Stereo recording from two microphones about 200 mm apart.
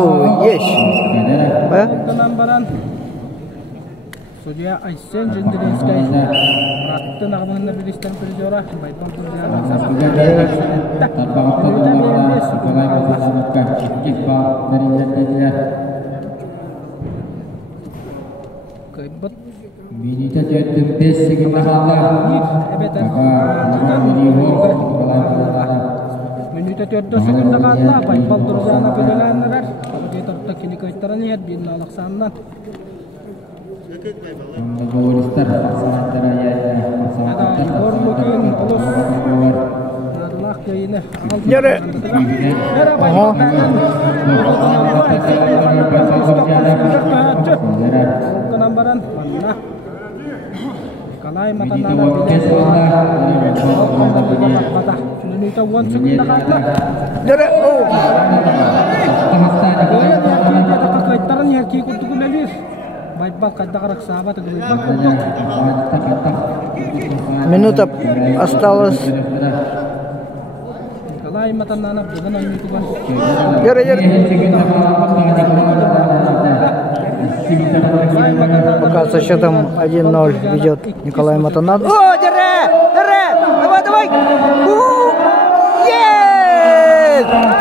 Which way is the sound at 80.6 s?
5° left (ahead or behind).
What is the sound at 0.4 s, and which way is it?
A man's voice, 5° left (ahead or behind).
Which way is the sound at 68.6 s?
5° left (ahead or behind).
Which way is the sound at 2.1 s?
65° left (ahead or behind).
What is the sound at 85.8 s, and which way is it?
Crowd, centre (ahead or behind).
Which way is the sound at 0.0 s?
10° left (ahead or behind).